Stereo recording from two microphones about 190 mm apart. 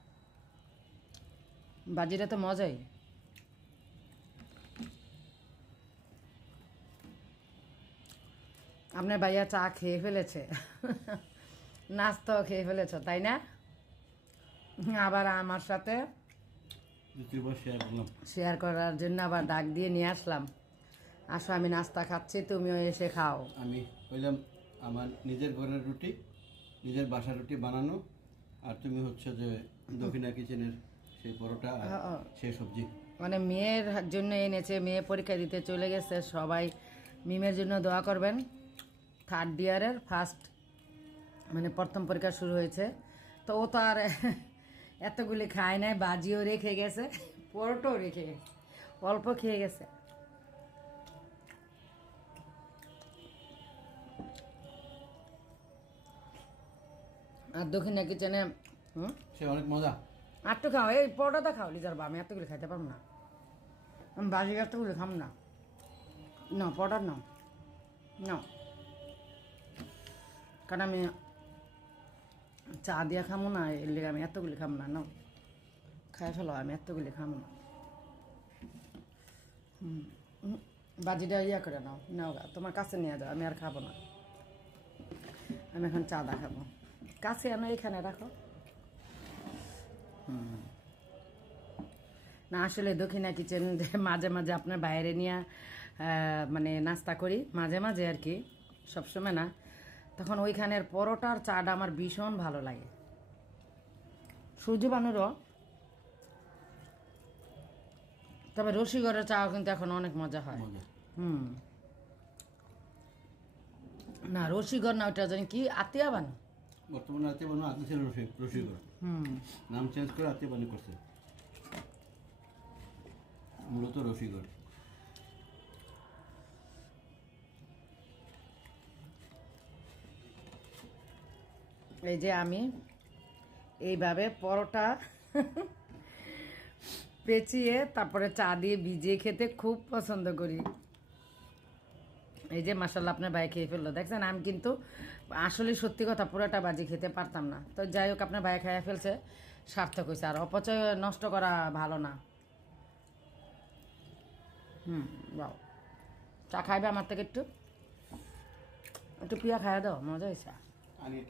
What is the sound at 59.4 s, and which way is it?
Speech, 55° right (ahead or behind).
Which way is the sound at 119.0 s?
10° left (ahead or behind).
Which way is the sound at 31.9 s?
15° left (ahead or behind).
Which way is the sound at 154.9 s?
10° left (ahead or behind).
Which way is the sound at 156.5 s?
5° left (ahead or behind).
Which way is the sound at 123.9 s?
60° right (ahead or behind).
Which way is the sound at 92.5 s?
10° left (ahead or behind).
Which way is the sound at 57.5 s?
25° left (ahead or behind).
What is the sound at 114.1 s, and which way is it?
Speech, 10° left (ahead or behind).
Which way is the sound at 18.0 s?
15° left (ahead or behind).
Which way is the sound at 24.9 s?
60° right (ahead or behind).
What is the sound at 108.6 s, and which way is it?
Speech, 5° left (ahead or behind).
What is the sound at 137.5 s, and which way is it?
A woman's voice, 10° left (ahead or behind).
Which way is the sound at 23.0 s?
10° left (ahead or behind).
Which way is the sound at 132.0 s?
10° left (ahead or behind).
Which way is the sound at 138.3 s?
10° left (ahead or behind).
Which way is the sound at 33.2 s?
5° left (ahead or behind).